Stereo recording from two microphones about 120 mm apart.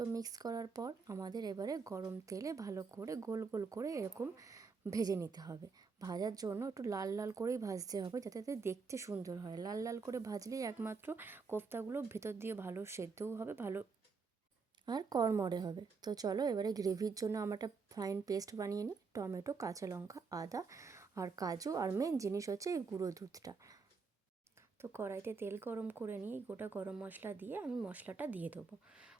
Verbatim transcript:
তো মিক্স করার পর আমাদের এবারে গরম তেলে ভালো করে গোল গোল করে এরকম ভেজে নিতে হবে। ভাজার জন্য একটু লাল লাল করেই ভাজতে হবে, যাতে দেখতে সুন্দর হয়। লাল লাল করে ভাজলেই একমাত্র কোফতাগুলো ভেতর দিয়ে ভালো সেদ্ধও হবে, ভালো আর কড়মড়ে হবে। তো চলো এবারে গ্রেভির জন্য আমরা একটা ফাইন পেস্ট বানিয়ে নিই। টমেটো, কাঁচা লঙ্কা, আদা আর কাজু, আর মেন জিনিস হচ্ছে এই গুঁড়ো দুধটা। তো কড়াইতে তেল গরম করে নিয়ে গোটা গরম মশলা দিয়ে আমি মশলাটা দিয়ে দেবো।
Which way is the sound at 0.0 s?
30° right (ahead or behind).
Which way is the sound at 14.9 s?
35° right (ahead or behind).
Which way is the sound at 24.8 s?
20° right (ahead or behind).